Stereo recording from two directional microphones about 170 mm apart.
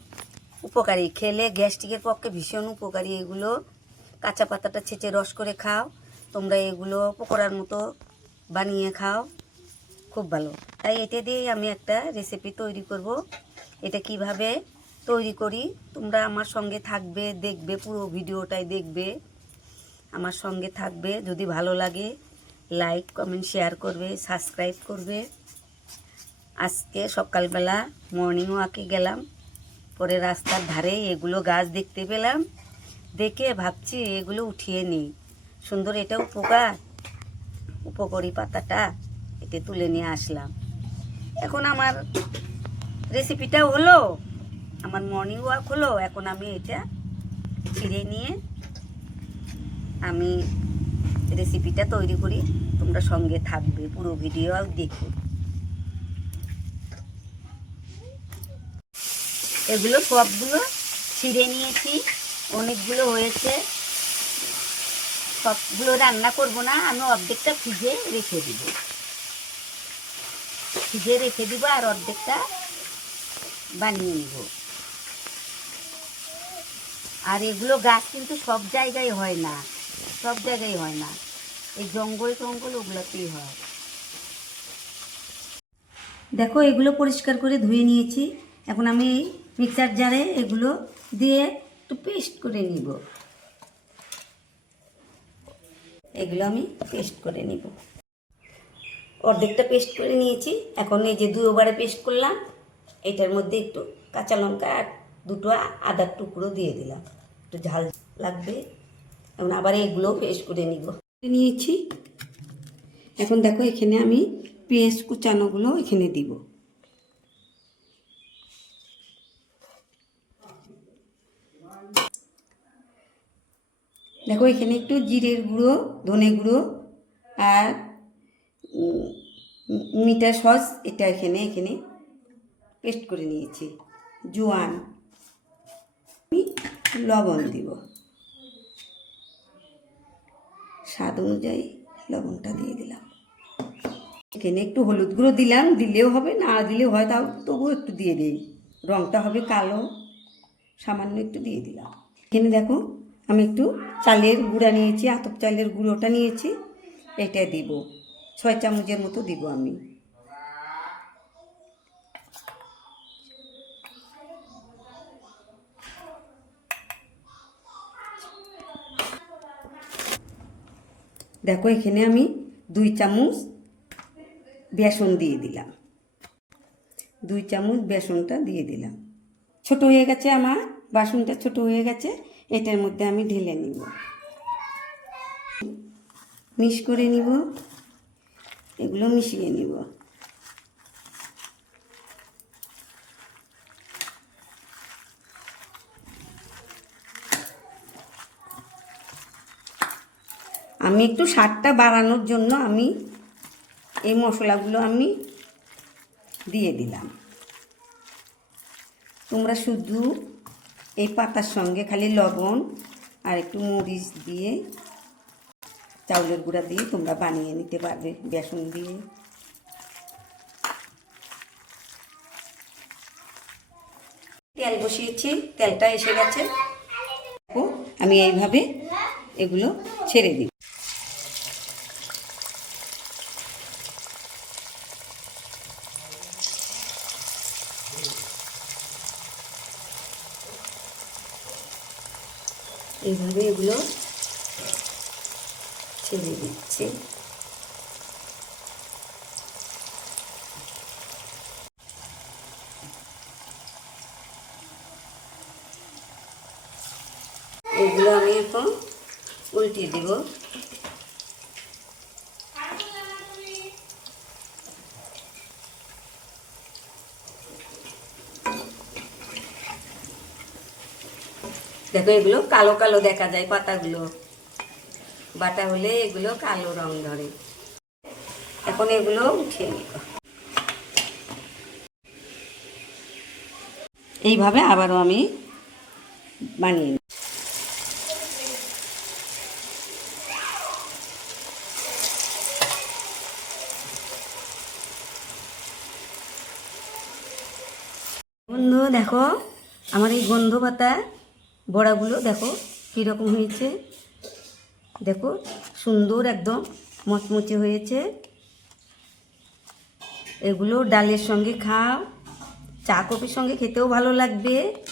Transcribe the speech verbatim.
উপকারী, খেলে গ্যাস্ট্রিকের পক্ষে ভীষণ উপকারী এগুলো। কাঁচা পাতাটা ছেঁচে রস করে খাও, তোমরা এগুলো পকোড়ার মতো বানিয়ে খাও, খুব ভালো। তাই এটা দিয়েই আমি একটা রেসিপি তৈরি করব। এটা কিভাবে তৈরি করি তোমরা আমার সঙ্গে থাকবে, দেখবে, পুরো ভিডিওটাই দেখবে, আমার সঙ্গে থাকবে। যদি ভালো লাগে লাইক কমেন্ট শেয়ার করবে, সাবস্ক্রাইব করবে। আজকে সকালবেলা মর্নিং ওয়াকে গেলাম, পরে রাস্তার ধারে এগুলো গাছ দেখতে পেলাম, দেখে ভাবছি এগুলো উঠিয়ে নিই। সুন্দর, এটা উপকার, উপকারী পাতাটা এটা তুলে নিয়ে আসলাম। এখন আমার রেসিপিটাও হলো, আমার মর্নিং ওয়াক হলো। এখন আমি এটা ছিঁড়ে নিয়ে আমি রেসিপিটা তৈরি করি, তোমরা সঙ্গে থাকবে, পুরো ভিডিও দেখো। এগুলো সবগুলো ছিঁড়ে নিয়েছি, অনেকগুলো হয়েছে। সবগুলো রান্না করব না, আমি অর্ধেকটা ফ্রিজে রেখে দিব, ফ্রিজে রেখে দিব আর অর্ধেকটা বানিয়ে নিব। আর এগুলো গাছ কিন্তু সব জায়গায় হয় না, সব জায়গায় হয় না, এই জঙ্গল টঙ্গল ওগুলোতেই হয়। দেখো এগুলো পরিষ্কার করে ধুয়ে নিয়েছি। এখন আমি মিক্সার জারে এগুলো দিয়ে একটু পেস্ট করে নিব, এগুলো আমি পেস্ট করে নিব। অর্ধেকটা পেস্ট করে নিয়েছি। এখন এই যে দুবারে পেস্ট করলাম, এটার মধ্যে একটু কাঁচা লঙ্কা আর দুটো আদার টুকরো দিয়ে দিলাম, একটু ঝাল লাগবে। এখন আবার এগুলো পেস্ট করে নিব, নিয়েছি। এখন দেখো এখানে আমি পেঁয়াজ কুচানোগুলো এখানে দিব, দেখো এখানে একটু জিরের গুঁড়ো, ধনে গুঁড়ো আর মিঠা সস এটা এখানে এখানে পেস্ট করে নিয়েছি। জোয়ান, লবণ দিব, স্বাদ অনুযায়ী লবণটা দিয়ে দিলাম। এখানে একটু হলুদ গুঁড়ো দিলাম, দিলেও হবে না দিলেও হয়, তাও তবুও একটু দিয়ে দিই, রঙটা হবে কালো, সামান্য একটু দিয়ে দিলাম। এখানে দেখো আমি একটু চালের গুঁড়া নিয়েছি, আতপ চালের গুঁড়োটা নিয়েছি, এটা দিব, ছয় চামচের মতো দিব আমি। দেখো এখানে আমি দুই চামচ বেসন দিয়ে দিলাম। দুই চামচ বেসনটা দিয়ে দিলাম। ছোট হয়ে গেছে আমার বাসনটা, ছোট হয়ে গেছে। এটার মধ্যে আমি ঢেলে নিব, মিক্স করে নিব, এগুলো মিশিয়ে নিব। আমি একটু স্বাদটা বাড়ানোর জন্য আমি এই মশলাগুলো আমি দিয়ে দিলাম। তোমরা শুধু এই পাতার সঙ্গে খালি লবণ আর একটু মরিচ দিয়ে চাউলের গুঁড়া দিয়ে তোমরা বানিয়ে নিতে পারবে বেসন দিয়ে। তেল বসিয়েছি, তেলটা এসে গেছে। আমি এইভাবে এগুলো ছেড়ে দিই। এইভাবে এগুলো ছেড়ে দিচ্ছি। এগুলো আমি এখন উল্টে দেব। দেখো এগুলো কালো কালো দেখা যায়, পাতাগুলো বাটা হলে এগুলো কালো রং ধরে। এখন এগুলো উঠিয়ে নিব। এইভাবে আবারও আমি বানিয়ে নিই। বন্ধু দেখো আমার এই গন্ধ পাতা বড়াগুলো দেখো কীরকম হয়েছে, দেখো সুন্দর একদম মচমচে হয়েছে। এগুলো ডালের সঙ্গে খাও, চা কফির সঙ্গে খেতেও ভালো লাগবে।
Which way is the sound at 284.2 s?
35° left (ahead or behind).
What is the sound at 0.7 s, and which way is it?
Speech, 15° left (ahead or behind).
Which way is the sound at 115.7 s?
60° left (ahead or behind).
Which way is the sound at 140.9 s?
50° left (ahead or behind).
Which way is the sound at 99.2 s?
45° left (ahead or behind).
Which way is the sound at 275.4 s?
25° left (ahead or behind).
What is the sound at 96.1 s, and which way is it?
Speech, 30° left (ahead or behind).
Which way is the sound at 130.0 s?
45° left (ahead or behind).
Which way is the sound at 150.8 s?
55° left (ahead or behind).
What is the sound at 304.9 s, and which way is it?
A woman's voice, 20° left (ahead or behind).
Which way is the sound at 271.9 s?
30° left (ahead or behind).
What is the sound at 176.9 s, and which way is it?
Speech, 50° left (ahead or behind).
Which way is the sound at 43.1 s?
5° left (ahead or behind).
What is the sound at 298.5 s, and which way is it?
A woman's voice, 15° left (ahead or behind).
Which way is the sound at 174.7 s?
50° left (ahead or behind).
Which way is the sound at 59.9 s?
10° left (ahead or behind).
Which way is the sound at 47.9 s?
5° left (ahead or behind).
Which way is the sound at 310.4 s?
20° left (ahead or behind).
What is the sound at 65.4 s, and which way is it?
Hiss, 15° left (ahead or behind).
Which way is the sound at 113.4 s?
55° left (ahead or behind).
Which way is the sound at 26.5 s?
15° left (ahead or behind).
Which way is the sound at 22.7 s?
15° left (ahead or behind).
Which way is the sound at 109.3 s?
35° left (ahead or behind).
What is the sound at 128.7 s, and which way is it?
Bird, 40° left (ahead or behind).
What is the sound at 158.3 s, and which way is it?
Speech, 50° left (ahead or behind).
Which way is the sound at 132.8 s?
45° left (ahead or behind).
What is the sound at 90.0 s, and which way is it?
Speech, 10° left (ahead or behind).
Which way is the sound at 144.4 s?
45° left (ahead or behind).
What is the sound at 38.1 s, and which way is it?
Speech, 10° left (ahead or behind).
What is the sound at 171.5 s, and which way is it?
Speech, 50° left (ahead or behind).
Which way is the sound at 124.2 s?
55° left (ahead or behind).